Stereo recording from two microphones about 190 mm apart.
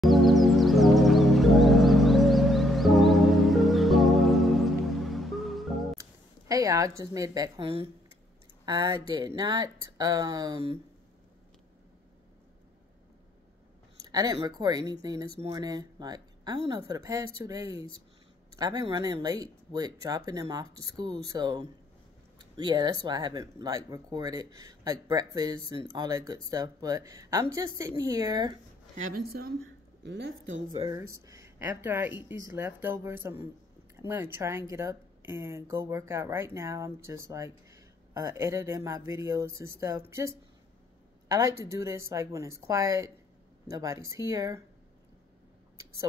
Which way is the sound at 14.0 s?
20° right (ahead or behind).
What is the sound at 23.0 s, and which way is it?
Speech, 20° right (ahead or behind).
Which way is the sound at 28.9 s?
50° right (ahead or behind).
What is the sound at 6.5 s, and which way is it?
A woman's voice, 20° right (ahead or behind).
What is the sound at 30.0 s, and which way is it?
A woman's voice, 65° right (ahead or behind).